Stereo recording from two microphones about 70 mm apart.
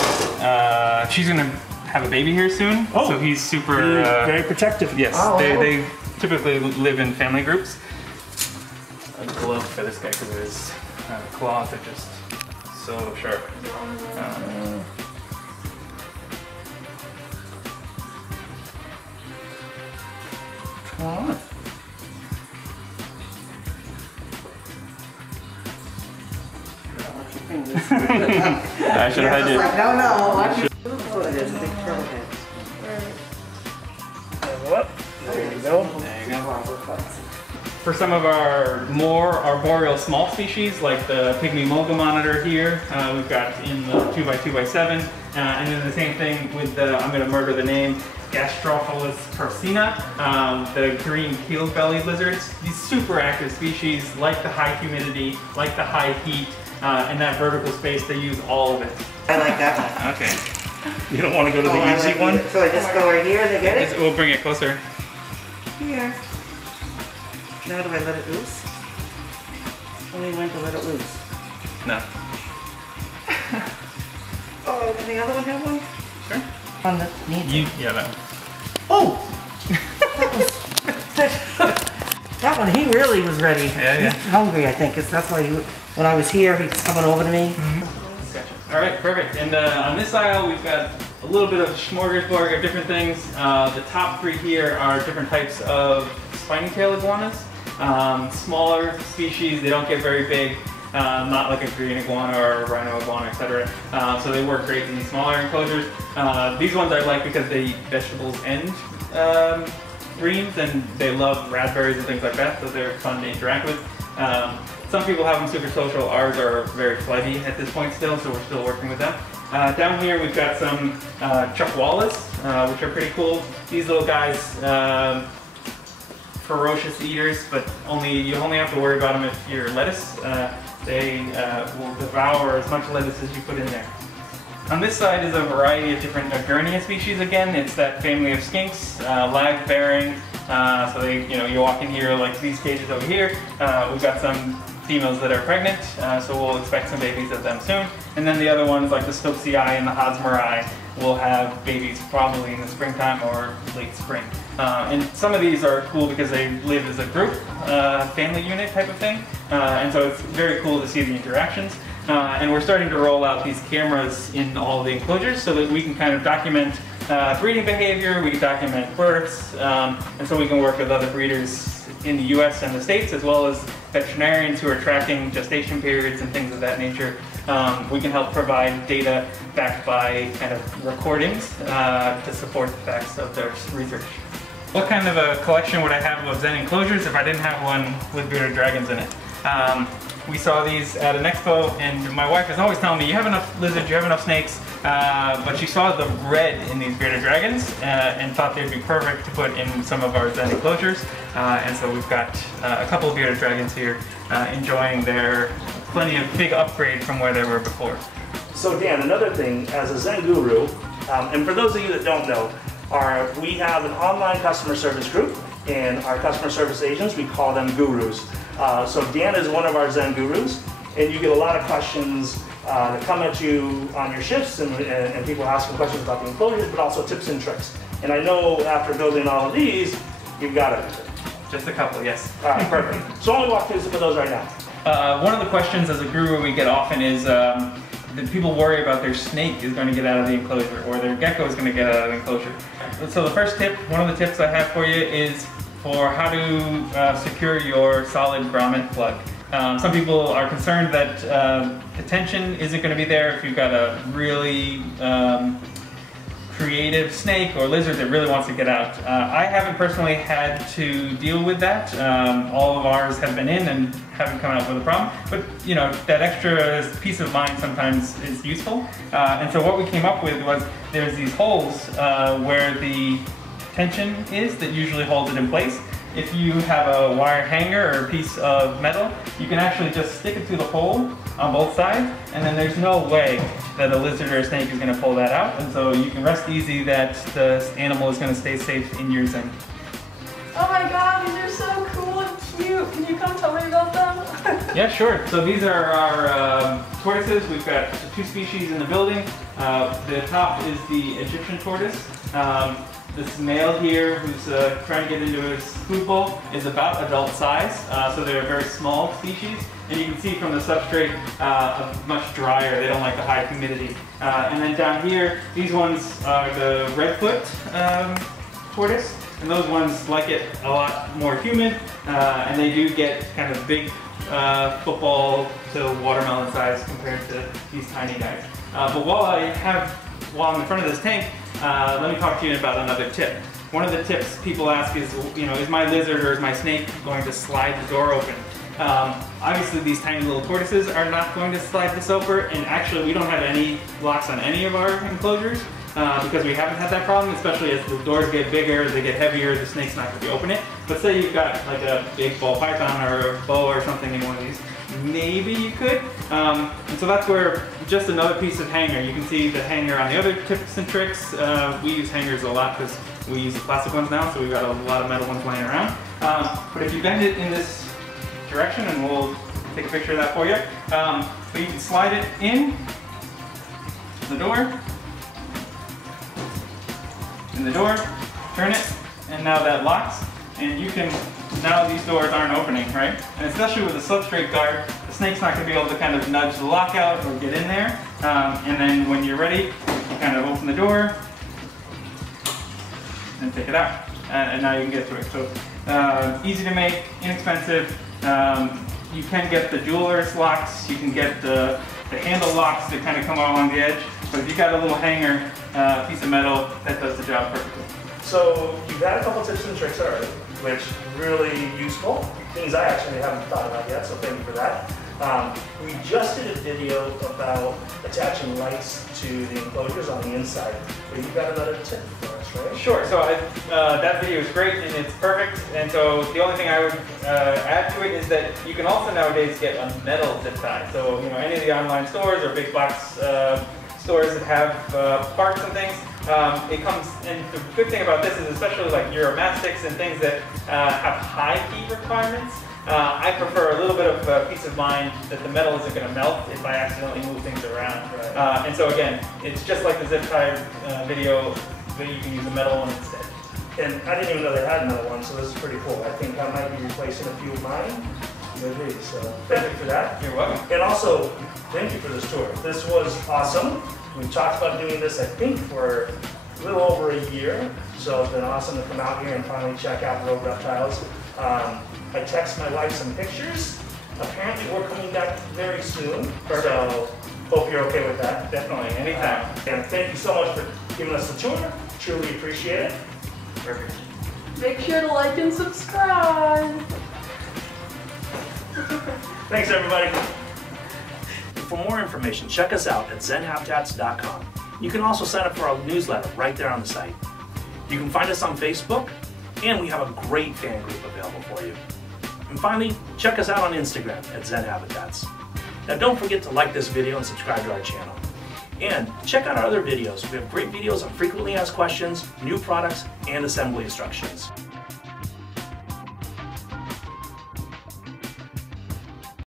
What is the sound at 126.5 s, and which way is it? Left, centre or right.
Speech, left.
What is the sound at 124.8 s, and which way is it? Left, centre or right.
Speech, centre.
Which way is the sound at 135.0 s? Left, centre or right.
Centre.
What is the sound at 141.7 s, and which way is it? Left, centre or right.
Speech, centre.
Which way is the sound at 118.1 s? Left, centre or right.
Centre.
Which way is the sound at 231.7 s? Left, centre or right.
Centre.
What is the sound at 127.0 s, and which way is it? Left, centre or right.
Speech, centre.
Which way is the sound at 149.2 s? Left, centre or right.
Centre.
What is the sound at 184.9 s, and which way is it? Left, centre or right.
Speech, centre.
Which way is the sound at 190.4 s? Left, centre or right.
Centre.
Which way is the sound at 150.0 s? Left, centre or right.
Centre.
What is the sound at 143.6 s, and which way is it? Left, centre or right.
Speech, centre.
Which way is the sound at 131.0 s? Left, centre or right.
Centre.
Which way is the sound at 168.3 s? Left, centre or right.
Centre.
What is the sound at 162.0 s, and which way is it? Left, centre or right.
Speech, centre.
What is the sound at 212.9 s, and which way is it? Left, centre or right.
Speech, centre.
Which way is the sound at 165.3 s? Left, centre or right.
Centre.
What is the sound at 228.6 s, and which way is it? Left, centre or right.
Speech, centre.